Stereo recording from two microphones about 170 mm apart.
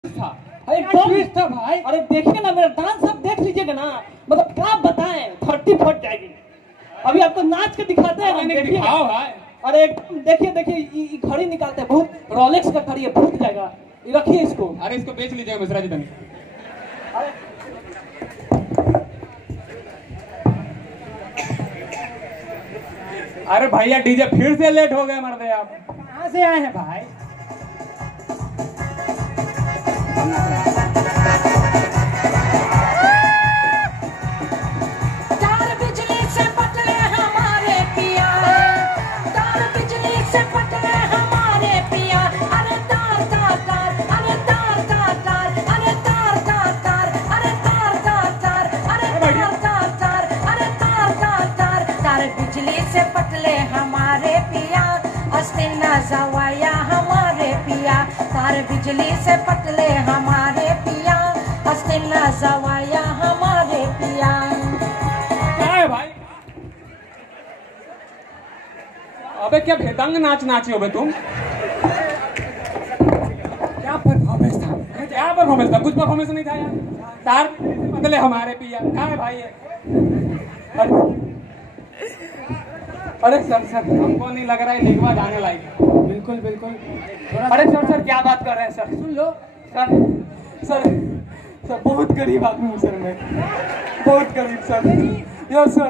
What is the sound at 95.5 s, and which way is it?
A man's voice, 15° right (ahead or behind).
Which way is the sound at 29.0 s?
20° right (ahead or behind).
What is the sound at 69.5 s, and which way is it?
A woman's voice, 15° right (ahead or behind).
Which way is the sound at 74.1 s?
15° right (ahead or behind).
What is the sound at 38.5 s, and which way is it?
Music, 20° left (ahead or behind).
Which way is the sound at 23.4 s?
20° right (ahead or behind).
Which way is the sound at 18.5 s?
20° right (ahead or behind).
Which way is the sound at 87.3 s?
20° right (ahead or behind).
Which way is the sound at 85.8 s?
30° right (ahead or behind).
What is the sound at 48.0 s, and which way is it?
Music, 15° right (ahead or behind).